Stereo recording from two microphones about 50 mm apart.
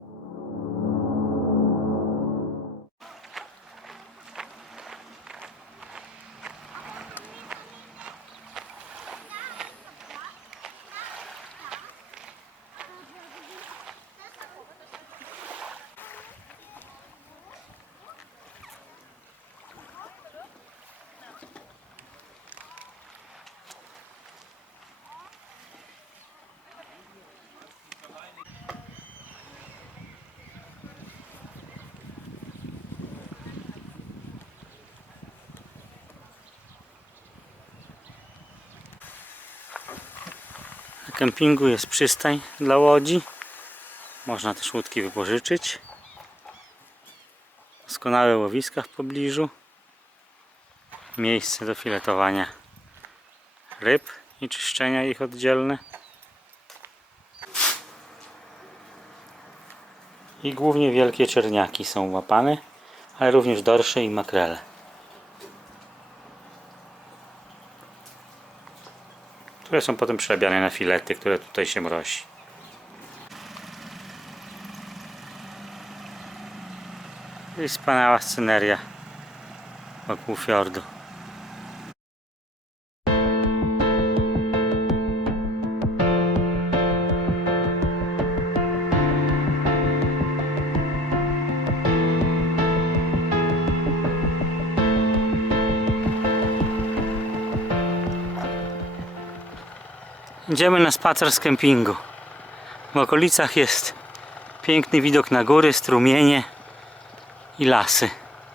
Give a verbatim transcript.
Na kempingu jest przystań dla łodzi. Można też łódki wypożyczyć. Doskonałe łowiska w pobliżu. Miejsce do filetowania ryb i czyszczenia ich oddzielne. I głównie wielkie czerniaki są łapane, ale również dorsze i makrele. Które są potem przerabiane na filety, które tutaj się mrozi. I wspaniała sceneria wokół fiordu. Idziemy na spacer z kempingu. W okolicach jest piękny widok na góry, strumienie i lasy.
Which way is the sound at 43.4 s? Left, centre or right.
Left.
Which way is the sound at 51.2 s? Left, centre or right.
Centre.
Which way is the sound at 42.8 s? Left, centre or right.
Left.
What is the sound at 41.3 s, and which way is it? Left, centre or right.
Speech, centre.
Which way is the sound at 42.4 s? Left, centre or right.
Left.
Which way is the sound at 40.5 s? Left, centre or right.
Left.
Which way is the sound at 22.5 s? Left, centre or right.
Right.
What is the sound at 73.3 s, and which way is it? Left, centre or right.
Vehicle, centre.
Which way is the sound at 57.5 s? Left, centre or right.
Centre.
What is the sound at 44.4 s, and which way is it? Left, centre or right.
Speech, centre.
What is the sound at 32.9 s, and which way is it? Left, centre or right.
Boat, left.